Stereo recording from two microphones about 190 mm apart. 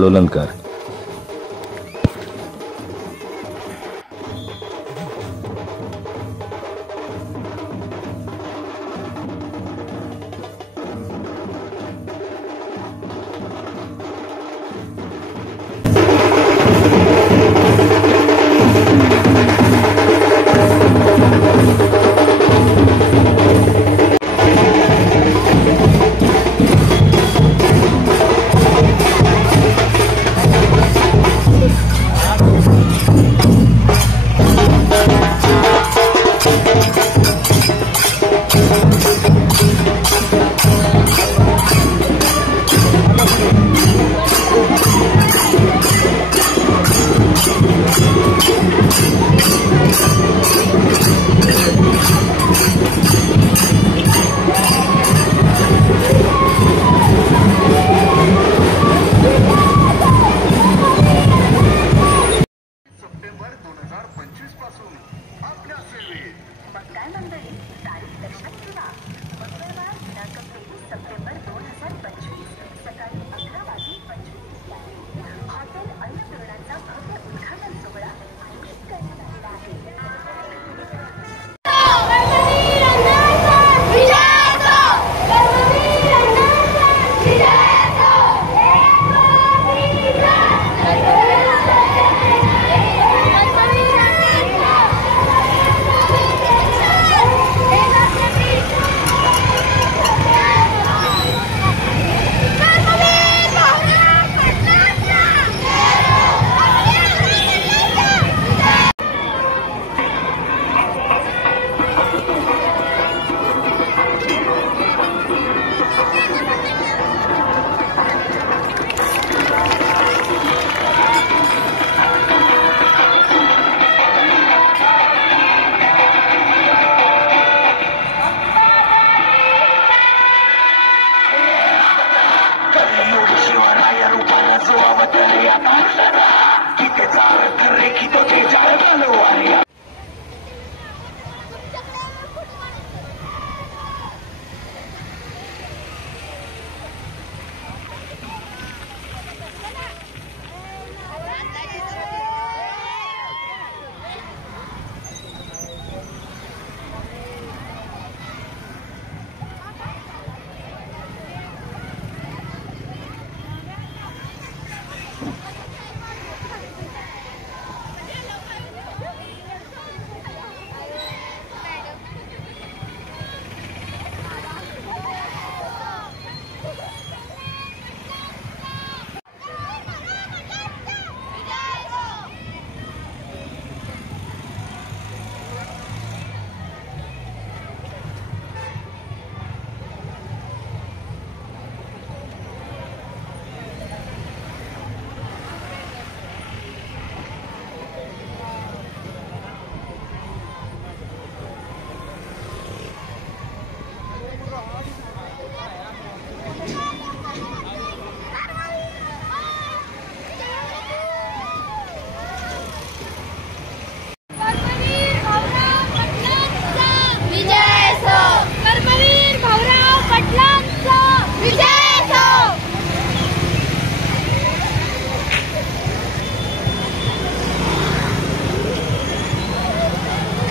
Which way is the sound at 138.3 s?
30° left (ahead or behind).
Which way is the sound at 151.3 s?
45° left (ahead or behind).